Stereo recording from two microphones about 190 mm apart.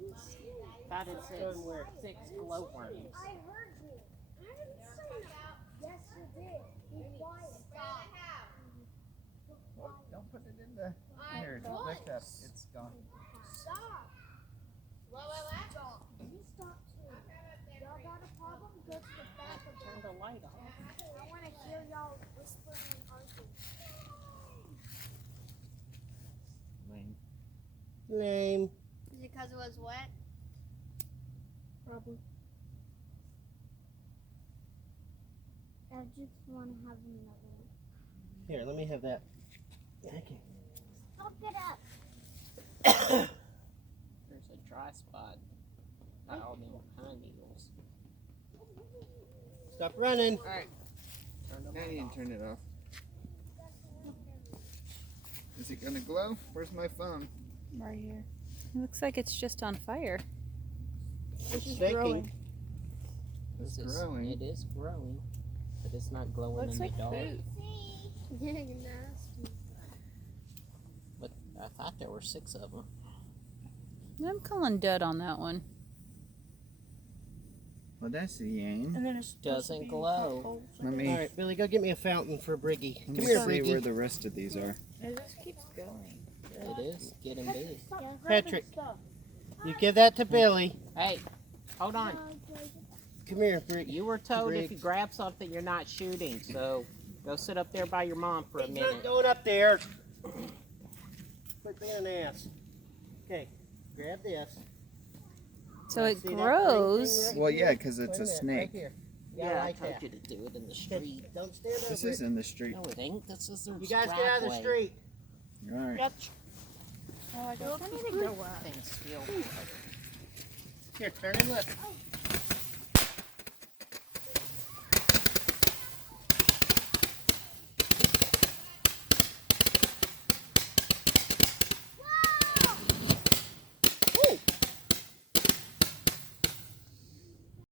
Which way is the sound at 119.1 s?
Centre (ahead or behind).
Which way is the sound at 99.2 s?
60° right (ahead or behind).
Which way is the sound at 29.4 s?
Centre (ahead or behind).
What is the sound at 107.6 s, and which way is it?
Speech, 90° right.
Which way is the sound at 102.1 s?
60° right (ahead or behind).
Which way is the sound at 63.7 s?
25° right (ahead or behind).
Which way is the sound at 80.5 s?
50° right (ahead or behind).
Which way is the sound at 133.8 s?
25° left (ahead or behind).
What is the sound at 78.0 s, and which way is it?
Speech, 60° right (ahead or behind).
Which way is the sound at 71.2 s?
30° right (ahead or behind).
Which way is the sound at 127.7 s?
30° left (ahead or behind).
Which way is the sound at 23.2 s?
55° left (ahead or behind).